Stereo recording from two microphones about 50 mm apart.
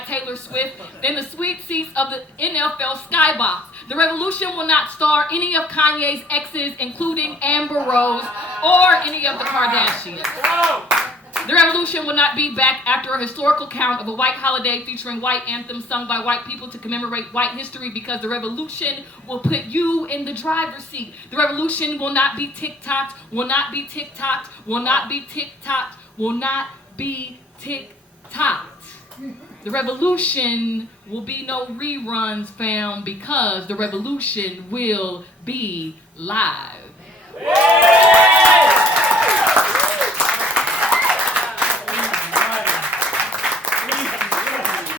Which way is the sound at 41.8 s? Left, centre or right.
Right.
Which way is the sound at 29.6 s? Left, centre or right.
Left.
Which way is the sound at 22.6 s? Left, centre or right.
Left.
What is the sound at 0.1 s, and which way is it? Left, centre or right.
A woman's voice, left.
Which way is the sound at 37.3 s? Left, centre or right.
Centre.